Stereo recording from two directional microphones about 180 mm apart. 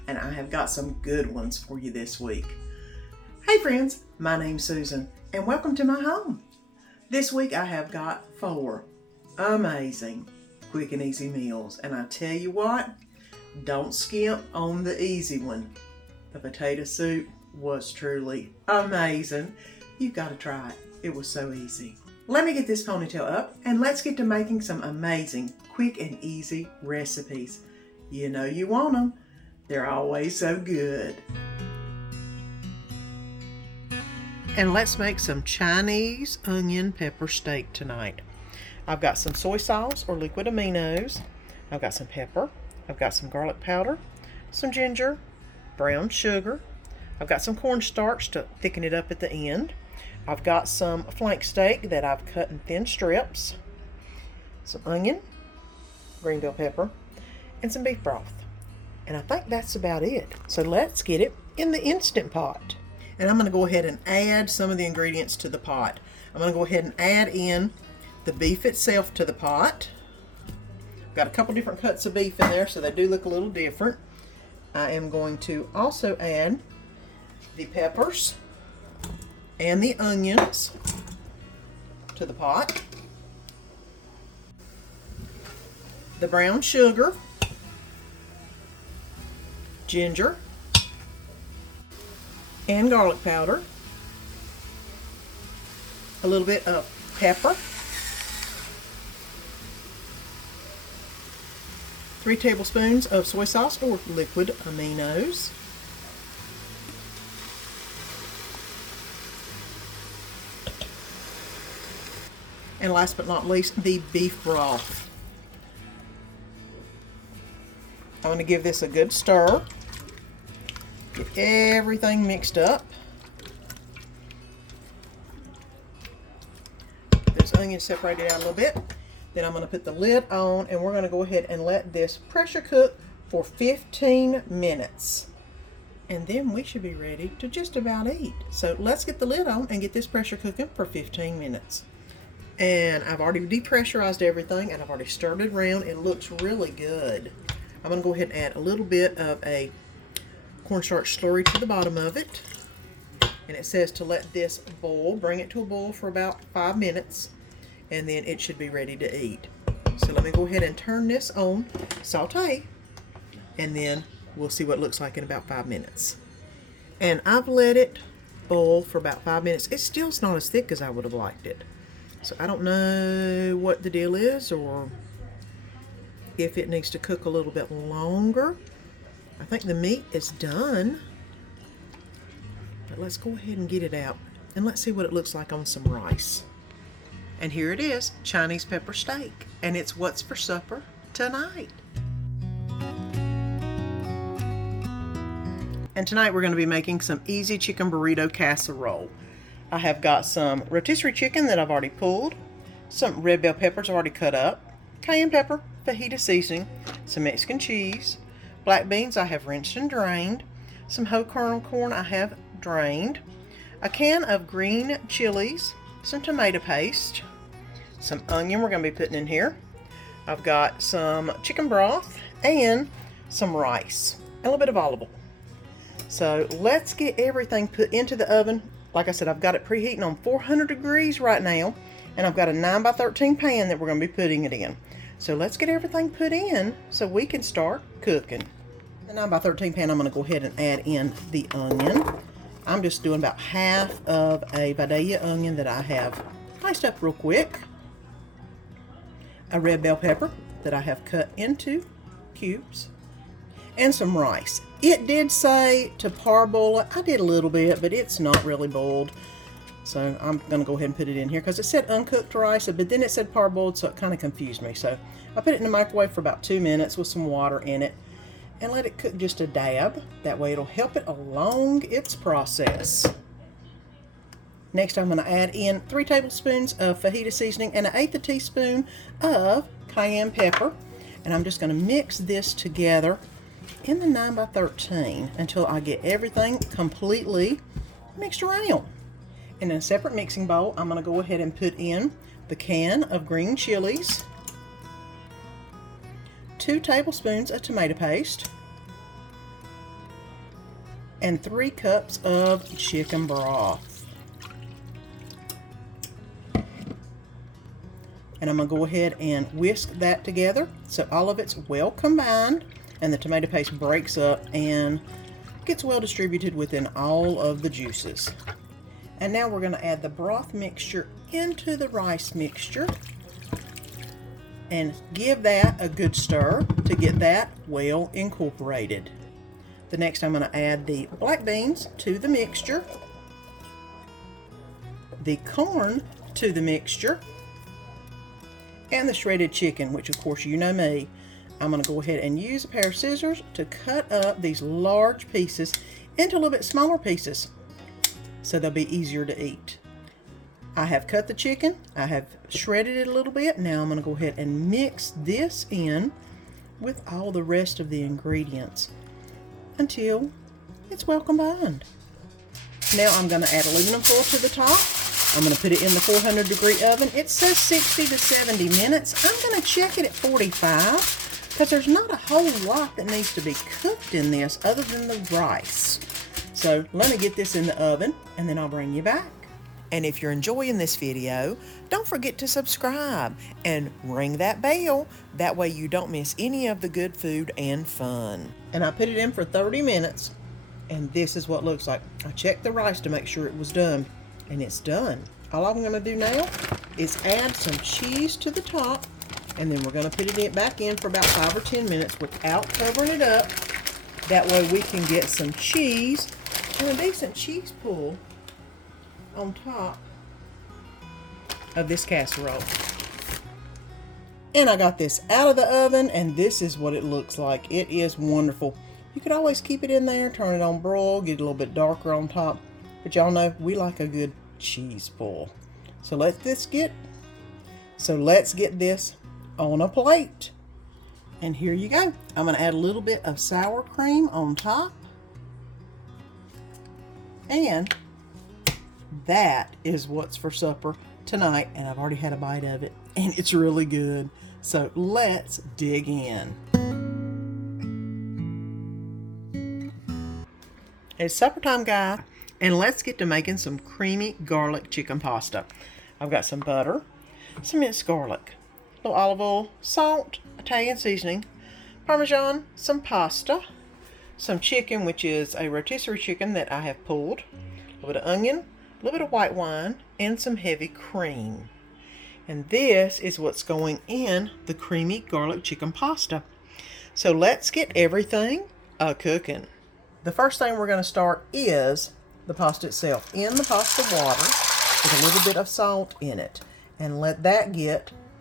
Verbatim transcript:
and I have got some good ones for you this week. Hey friends, my name's Susan, and welcome to my home. This week I have got four amazing quick and easy meals, and I tell you what, don't skimp on the easy one. The potato soup was truly amazing. You've got to try it. It was so easy. Let me get this ponytail up and let's get to making some amazing quick and easy recipes. You know you want them. They're always so good. And let's make some Chinese onion pepper steak tonight. I've got some soy sauce or liquid aminos. I've got some pepper. I've got some garlic powder, some ginger, brown sugar. I've got some cornstarch to thicken it up at the end. I've got some flank steak that I've cut in thin strips, some onion, green bell pepper, and some beef broth. And I think that's about it. So let's get it in the Instant Pot. And I'm going to go ahead and add some of the ingredients to the pot. I'm going to go ahead and add in the beef itself to the pot. I've got a couple different cuts of beef in there, so they do look a little different. I am going to also add the peppers and the onions to the pot, the brown sugar, ginger, and garlic powder, a little bit of pepper, three tablespoons of soy sauce or liquid aminos, and last but not least, the beef broth. I'm going to give this a good stir. Get everything mixed up. Get those onions separated out a little bit. Then I'm going to put the lid on, and we're going to go ahead and let this pressure cook for fifteen minutes. And then we should be ready to just about eat. So let's get the lid on and get this pressure cooking for fifteen minutes. And I've already depressurized everything, and I've already stirred it around. It looks really good. I'm going to go ahead and add a little bit of a cornstarch slurry to the bottom of it. And it says to let this boil, bring it to a boil for about five minutes. And then it should be ready to eat. So let me go ahead and turn this on saute, and then we'll see what it looks like in about five minutes. And I've let it boil for about five minutes. It still's not as thick as I would have liked it. So I don't know what the deal is, or if it needs to cook a little bit longer. I think the meat is done. But let's go ahead and get it out, and let's see what it looks like on some rice. And here it is, Chinese pepper steak. And it's what's for supper tonight. And tonight we're going to be making some easy chicken burrito casserole. I have got some rotisserie chicken that I've already pulled, some red bell peppers already cut up, cayenne pepper, fajita seasoning, some Mexican cheese, black beans I have rinsed and drained, some whole kernel corn I have drained, a can of green chilies, some tomato paste, some onion we're going to be putting in here. I've got some chicken broth and some rice, and a little bit of olive oil. So let's get everything put into the oven. Like I said, I've got it preheating on four hundred degrees right now, and I've got a nine by thirteen pan that we're going to be putting it in. So let's get everything put in so we can start cooking. The nine by thirteen pan, I'm going to go ahead and add in the onion. I'm just doing about half of a Vidalia onion that I have sliced up real quick. a red bell pepper that I have cut into cubes, and some rice. It did say to parboil it. I did a little bit, but it's not really boiled. So I'm going to go ahead and put it in here because it said uncooked rice, but then it said parboiled, so it kind of confused me. So I put it in the microwave for about two minutes with some water in it and let it cook just a dab. That way it'll help it along its process. Next, I'm going to add in three tablespoons of fajita seasoning and an eighth a teaspoon of cayenne pepper. And I'm just going to mix this together in the nine by thirteen until I get everything completely mixed around. In a separate mixing bowl, I'm going to go ahead and put in the can of green chilies, two tablespoons of tomato paste, and three cups of chicken broth. And I'm going to go ahead and whisk that together so all of it's well combined and the tomato paste breaks up and gets well distributed within all of the juices. And now we're going to add the broth mixture into the rice mixture and give that a good stir to get that well incorporated. The next I'm going to add the black beans to the mixture, the corn to the mixture, and the shredded chicken, which of course you know me. I'm going to go ahead and use a pair of scissors to cut up these large pieces into a little bit smaller pieces so they'll be easier to eat. I have cut the chicken, I have shredded it a little bit. Now I'm going to go ahead and mix this in with all the rest of the ingredients until it's well combined. Now I'm going to add aluminum foil to the top. I'm going to put it in the four hundred degree oven. It says sixty to seventy minutes. I'm going to check it at forty-five because there's not a whole lot that needs to be cooked in this other than the rice. So let me get this in the oven and then I'll bring you back. And if you're enjoying this video, don't forget to subscribe and ring that bell. That way you don't miss any of the good food and fun. And I put it in for thirty minutes and this is what it looks like. I checked the rice to make sure it was done and it's done. All I'm going to do now is add some cheese to the top and then we're going to put it back in for about five or ten minutes without covering it up. That way we can get some cheese and a decent cheese pull on top of this casserole. And I got this out of the oven and this is what it looks like. It is wonderful. You could always keep it in there, turn it on broil, get a little bit darker on top. But y'all know we like a good cheese pull. So let this get, so let's get this on a plate. And here you go. I'm going to add a little bit of sour cream on top. And that is what's for supper tonight. And I've already had a bite of it. And it's really good. So let's dig in. It's supper time, guys. And let's get to making some creamy garlic chicken pasta. I've got some butter, some minced garlic, a little olive oil, salt, Italian seasoning, Parmesan, some pasta, some chicken, which is a rotisserie chicken that I have pulled, a little bit of onion, a little bit of white wine, and some heavy cream. And this is what's going in the creamy garlic chicken pasta. So let's get everything uh, cooking. The first thing we're going to start is the pasta itself. In the pasta water with a little bit of salt in it. And let that get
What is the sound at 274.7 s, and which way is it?
Speech, 40° right (ahead or behind).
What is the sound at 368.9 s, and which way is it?
Speech, 45° right (ahead or behind).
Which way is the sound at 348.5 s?
40° right (ahead or behind).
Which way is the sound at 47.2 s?
15° left (ahead or behind).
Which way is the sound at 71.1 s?
50° left (ahead or behind).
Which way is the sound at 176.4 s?
55° left (ahead or behind).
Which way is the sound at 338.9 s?
40° right (ahead or behind).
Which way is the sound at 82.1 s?
50° left (ahead or behind).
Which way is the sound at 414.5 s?
30° left (ahead or behind).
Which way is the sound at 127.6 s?
55° left (ahead or behind).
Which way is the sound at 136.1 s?
40° left (ahead or behind).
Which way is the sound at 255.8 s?
35° right (ahead or behind).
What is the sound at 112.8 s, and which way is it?
Speech, 45° left (ahead or behind).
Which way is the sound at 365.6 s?
50° right (ahead or behind).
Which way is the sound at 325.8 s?
40° right (ahead or behind).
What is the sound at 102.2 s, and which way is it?
Speech, 50° left (ahead or behind).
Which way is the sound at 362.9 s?
50° right (ahead or behind).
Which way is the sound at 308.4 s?
35° right (ahead or behind).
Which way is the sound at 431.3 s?
30° right (ahead or behind).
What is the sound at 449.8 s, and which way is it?
Music, 20° left (ahead or behind).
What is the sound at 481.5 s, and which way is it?
Speech, 15° left (ahead or behind).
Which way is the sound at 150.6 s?
50° left (ahead or behind).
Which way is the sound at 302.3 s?
40° right (ahead or behind).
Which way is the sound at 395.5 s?
35° left (ahead or behind).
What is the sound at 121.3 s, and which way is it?
Speech, 50° left (ahead or behind).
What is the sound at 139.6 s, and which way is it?
A woman's voice, 40° left (ahead or behind).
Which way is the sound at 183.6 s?
55° left (ahead or behind).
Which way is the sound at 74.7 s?
30° left (ahead or behind).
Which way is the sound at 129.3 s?
35° left (ahead or behind).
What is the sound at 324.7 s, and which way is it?
Speech, 40° right (ahead or behind).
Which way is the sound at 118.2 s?
50° left (ahead or behind).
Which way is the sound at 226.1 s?
10° left (ahead or behind).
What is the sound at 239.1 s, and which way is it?
Speech, 35° right (ahead or behind).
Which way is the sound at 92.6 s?
35° left (ahead or behind).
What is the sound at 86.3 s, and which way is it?
Speech, 50° left (ahead or behind).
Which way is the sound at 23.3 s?
Centre (ahead or behind).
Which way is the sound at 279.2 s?
40° right (ahead or behind).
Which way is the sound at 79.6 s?
45° left (ahead or behind).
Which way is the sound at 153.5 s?
55° left (ahead or behind).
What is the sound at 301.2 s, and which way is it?
Speech, 40° right (ahead or behind).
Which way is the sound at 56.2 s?
15° left (ahead or behind).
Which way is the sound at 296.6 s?
40° right (ahead or behind).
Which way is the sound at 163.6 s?
40° left (ahead or behind).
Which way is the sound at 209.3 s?
10° left (ahead or behind).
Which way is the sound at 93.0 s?
35° left (ahead or behind).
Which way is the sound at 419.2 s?
30° left (ahead or behind).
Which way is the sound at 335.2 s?
45° right (ahead or behind).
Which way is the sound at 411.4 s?
50° left (ahead or behind).